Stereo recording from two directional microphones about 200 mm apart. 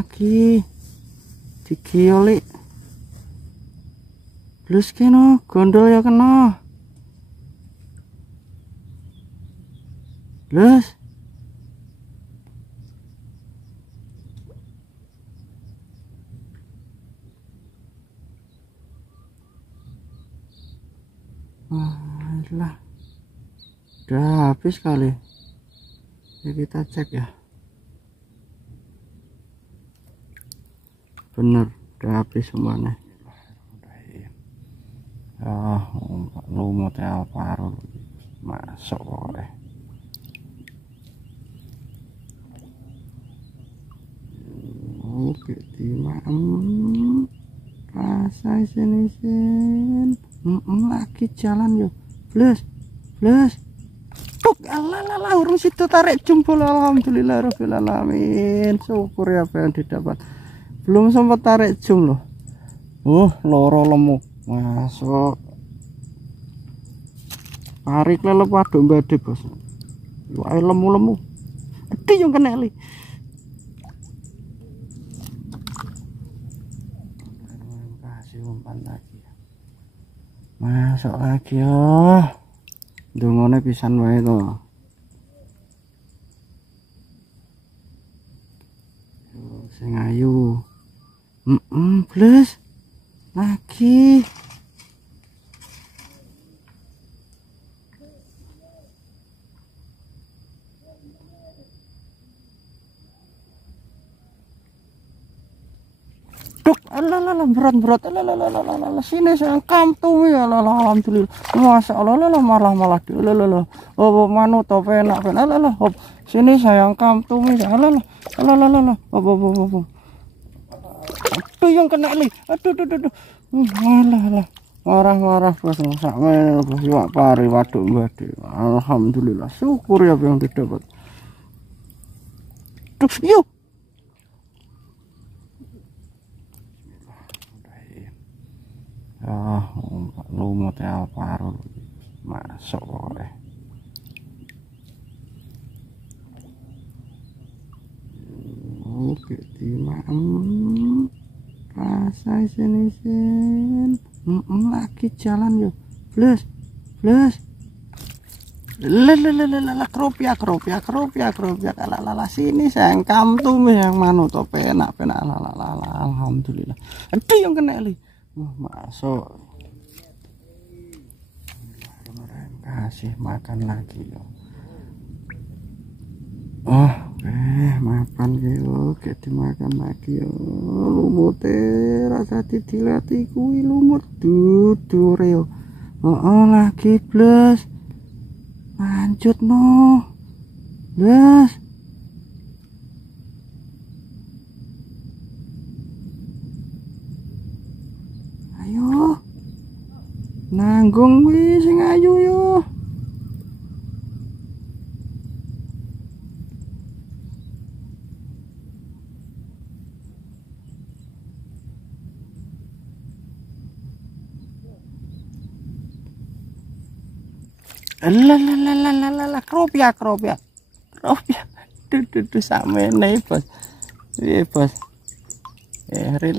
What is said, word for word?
Iki dikioli blus keno gondol ya kena blus wah lah udah habis kali ya, kita cek ya bener udah habis semuanya. Ah, lumut ya paruh masuk pokoknya. Oke, timam pasai sini sini lagi jalan yuk plus plus tuk alalala urung situ tarik jempol alhamdulillahirobbilalamin syukur ya apa yang didapat. Belum sempat tarik jum loh. Uh, loro lemuk masuk. Tarik lele waduh mbade bos. Wae lemu-lemu. Edi yang kena li. Kasih umpan lagi. Masuk lagi yo. Dungone pisan wae to. Yo sing ayu. Mm-mm, plus lagi duk alalala berat-berat alalala sini saya kamtu ya alhamdulillah masya Allah malah malah alalala oh manu to penak penak alalala sini sayang kamtu ya alalala alalala oh oh oh aduh yang kena li aduh aduh aduh malah lah marah-marah bos sama bos wak pari waduk mbade alhamdulillah syukur ya yang didapat tuh yuk ah lumut ya paruh masuk pokoknya oke timam pasai sini sini lagi jalan yuk plus plus lelelelelele kerupiak kerupiak kerupiak kerupiak alalala sini sayang kamtum yang manu to penak penak alalala alhamdulillah aduh yang kena li wah masuk kasih makan lagi yo. Oh eh makan yo kayak dimakan lagi yo lumut rasa didilati kuwi lumut dudur yo oh, oh lagi plus lanjut no plus ayo nanggung wis sing ayu yo lalalala kerupiak kerupiak kerupiak duh duh duh sampe nih bos iya bos eh real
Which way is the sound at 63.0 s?
25° right (ahead or behind).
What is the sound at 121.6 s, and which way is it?
Speech, 35° right (ahead or behind).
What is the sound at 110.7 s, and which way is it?
Speech, centre (ahead or behind).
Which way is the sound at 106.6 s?
5° right (ahead or behind).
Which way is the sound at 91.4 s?
Centre (ahead or behind).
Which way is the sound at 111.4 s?
Centre (ahead or behind).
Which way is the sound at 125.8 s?
5° right (ahead or behind).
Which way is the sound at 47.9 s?
5° right (ahead or behind).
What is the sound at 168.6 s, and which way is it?
Speech, 10° right (ahead or behind).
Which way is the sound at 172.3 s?
10° right (ahead or behind).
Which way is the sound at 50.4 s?
Centre (ahead or behind).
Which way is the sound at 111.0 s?
15° right (ahead or behind).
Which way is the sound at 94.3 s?
35° left (ahead or behind).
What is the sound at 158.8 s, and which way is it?
Speech, 10° right (ahead or behind).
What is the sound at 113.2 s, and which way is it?
Speech, 15° right (ahead or behind).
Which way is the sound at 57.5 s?
10° right (ahead or behind).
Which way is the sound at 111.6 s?
15° right (ahead or behind).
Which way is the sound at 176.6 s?
5° right (ahead or behind).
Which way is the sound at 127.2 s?
10° right (ahead or behind).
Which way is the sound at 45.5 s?
10° right (ahead or behind).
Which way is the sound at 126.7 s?
5° left (ahead or behind).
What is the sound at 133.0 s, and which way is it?
Speech, centre (ahead or behind).